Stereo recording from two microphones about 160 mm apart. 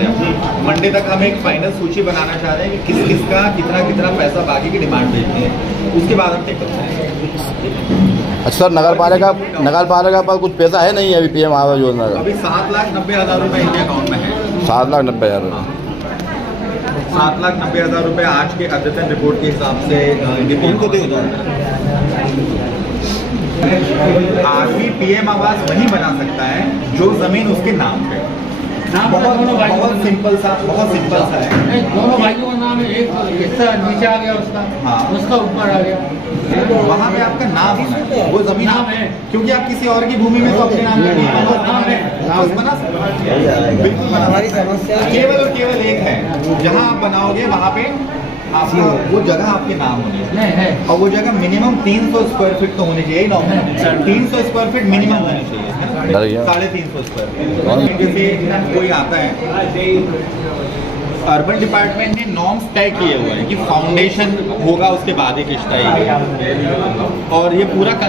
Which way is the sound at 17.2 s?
20° left (ahead or behind).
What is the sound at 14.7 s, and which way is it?
A man's voice, 20° left (ahead or behind).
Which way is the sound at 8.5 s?
25° left (ahead or behind).